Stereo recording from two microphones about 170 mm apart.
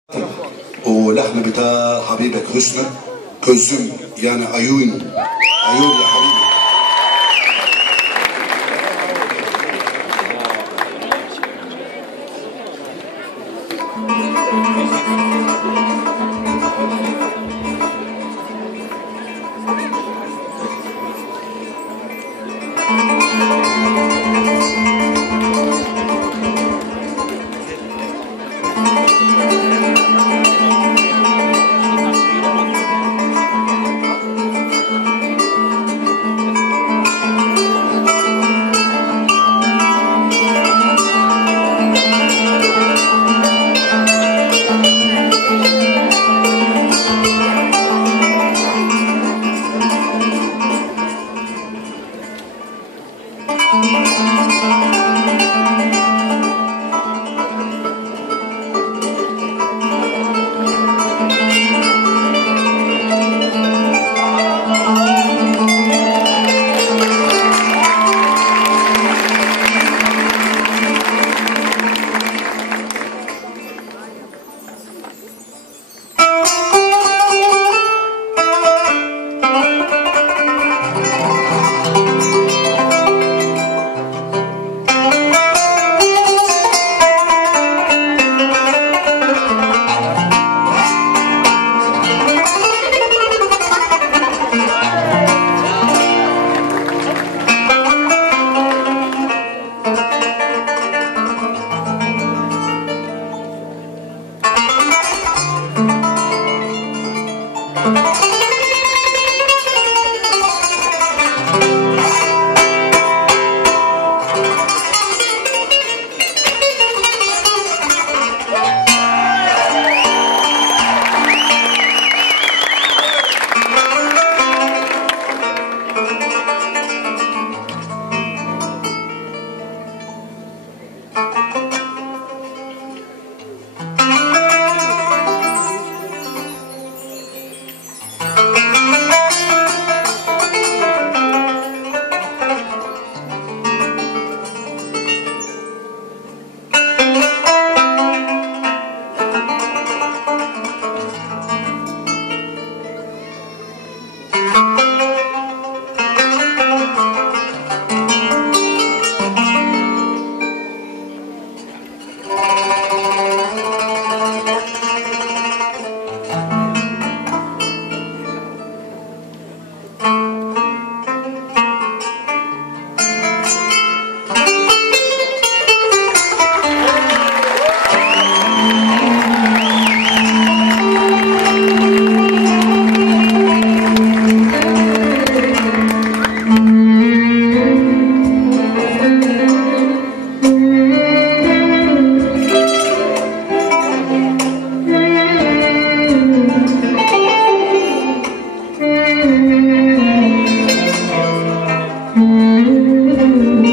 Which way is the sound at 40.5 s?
50° right (ahead or behind).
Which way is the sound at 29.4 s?
50° right (ahead or behind).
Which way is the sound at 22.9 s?
50° right (ahead or behind).